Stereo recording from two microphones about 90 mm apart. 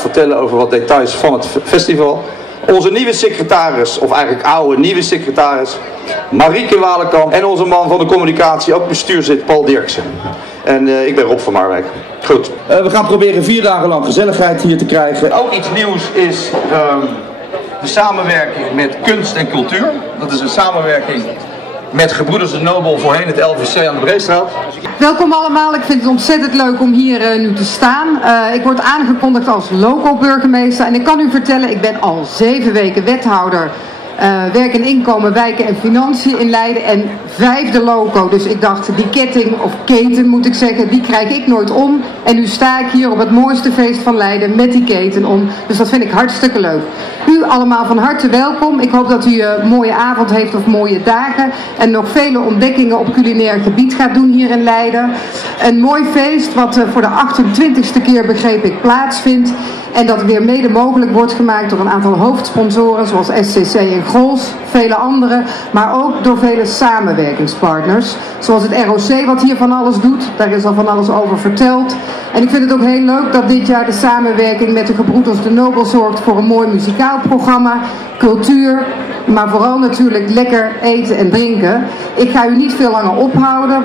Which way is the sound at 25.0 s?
35° right (ahead or behind).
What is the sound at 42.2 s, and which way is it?
Speech, 50° right (ahead or behind).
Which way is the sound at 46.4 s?
50° right (ahead or behind).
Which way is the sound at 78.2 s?
40° right (ahead or behind).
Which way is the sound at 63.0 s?
40° right (ahead or behind).